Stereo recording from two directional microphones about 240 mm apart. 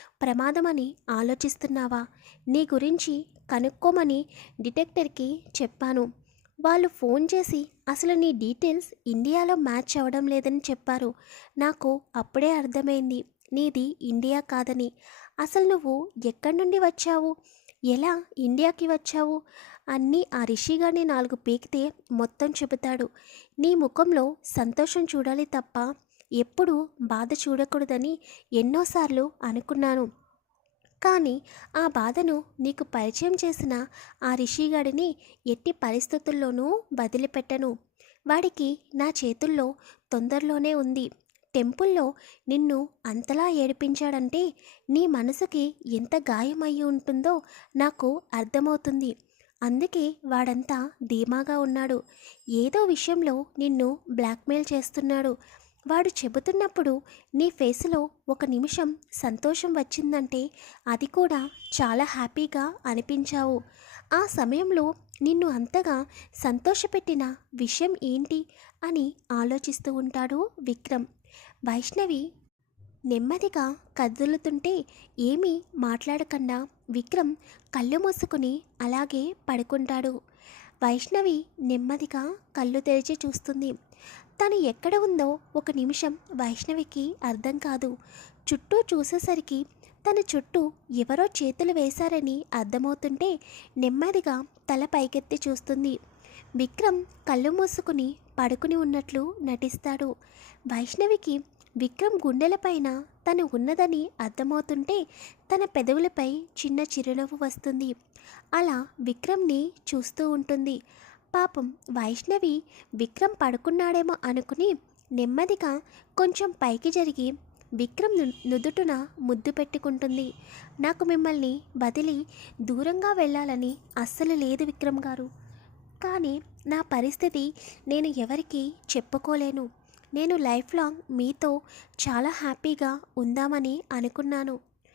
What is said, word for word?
ప్రమాదమని ఆలోచిస్తున్నావా? నీ గురించి కనుక్కోమని డిటెక్టర్కి చెప్పాను. వాళ్ళు ఫోన్ చేసి అసలు నీ డీటెయిల్స్ ఇండియాలో మ్యాచ్ అవ్వడం లేదని చెప్పారు. నాకు అప్పుడే అర్థమైంది నీది ఇండియా కాదని. అసలు నువ్వు ఎక్కడి నుండి వచ్చావు? ఎలా ఇండియాకి వచ్చావు? అన్నీ ఆ రిషిగారిని నాలుగు పీకితే మొత్తం చెబుతాడు. నీ ముఖంలో సంతోషం చూడాలి తప్ప ఎప్పుడు బాధ చూడకూడదని ఎన్నోసార్లు అనుకున్నాను. కానీ ఆ బాధను నీకు పరిచయం చేసిన ఆ రిషిగాడిని ఎట్టి పరిస్థితుల్లోనూ వదిలిపెట్టను. వాడికి నా చేతుల్లో తొందరలోనే ఉంది. టెంపుల్లో నిన్ను అంతలా ఏడిపించాడంటే నీ మనసుకి ఎంత గాయమయ్యి ఉంటుందో నాకు అర్థమవుతుంది. అందుకే వాడంతా ధీమాగా ఉన్నాడు. ఏదో విషయంలో నిన్ను బ్లాక్మెయిల్ చేస్తున్నాడు. వాడు చెబుతున్నప్పుడు నీ ఫేసులో ఒక నిమిషం సంతోషం వచ్చిందంటే అది కూడా చాలా హ్యాపీగా అనిపించావు. ఆ సమయంలో నిన్ను అంతగా సంతోషపెట్టిన విషయం ఏంటి అని ఆలోచిస్తూ ఉంటాడు విక్రమ్. వైష్ణవి నెమ్మదిగా కదులుతుంటే ఏమీ మాట్లాడకుండా విక్రమ్ కళ్ళు మూసుకుని అలాగే పడుకుంటాడు. వైష్ణవి నెమ్మదిగా కళ్ళు తెరిచి చూస్తుంది. తను ఎక్కడ ఉందో ఒక నిమిషం వైష్ణవికి అర్థం కాదు. చుట్టూ చూసేసరికి తన చుట్టూ ఎవరో చేతులు వేశారని అర్థమవుతుంటే నెమ్మదిగా తల పైకెత్తి చూస్తుంది. విక్రమ్ కళ్ళు మూసుకుని పడుకుని ఉన్నట్లు నటిస్తాడు. వైష్ణవికి విక్రమ్ గుండెలపైన తను ఉన్నదని అర్థమవుతుంటే తన పెదవులపై చిన్న చిరునవ్వు వస్తుంది. అలా విక్రమ్ని చూస్తూ ఉంటుంది. పాపం వైష్ణవి విక్రమ్ పడుకున్నాడేమో అనుకుని నెమ్మదిగా కొంచెం పైకి జరిగి విక్రమ్ నుదుటున ముద్దు పెట్టుకుంటుంది. నాకు మిమ్మల్ని వదిలి దూరంగా వెళ్ళాలని అస్సలు లేదు విక్రమ్ గారు. కానీ నా పరిస్థితి నేను ఎవరికి చెప్పుకోలేను. నేను లైఫ్ లాంగ్ మీతో చాలా హ్యాపీగా ఉందామని అనుకున్నాను.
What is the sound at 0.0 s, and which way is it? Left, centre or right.
A woman's voice, left.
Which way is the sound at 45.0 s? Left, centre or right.
Left.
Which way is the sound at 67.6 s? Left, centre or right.
Left.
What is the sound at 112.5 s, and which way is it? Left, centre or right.
A woman's voice, left.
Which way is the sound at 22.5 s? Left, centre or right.
Left.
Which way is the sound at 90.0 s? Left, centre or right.
Left.